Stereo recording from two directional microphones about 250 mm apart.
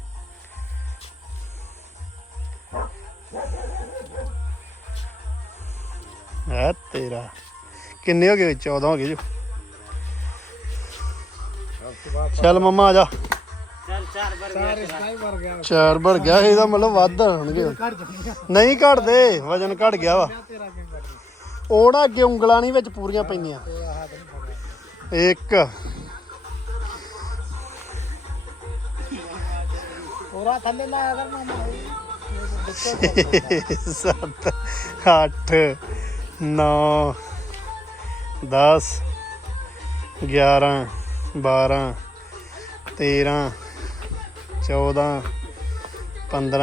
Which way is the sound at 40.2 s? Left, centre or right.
Centre.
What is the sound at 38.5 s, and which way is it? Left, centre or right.
Speech, centre.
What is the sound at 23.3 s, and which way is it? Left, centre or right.
Speech, centre.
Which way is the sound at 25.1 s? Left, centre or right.
Centre.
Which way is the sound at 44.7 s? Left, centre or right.
Centre.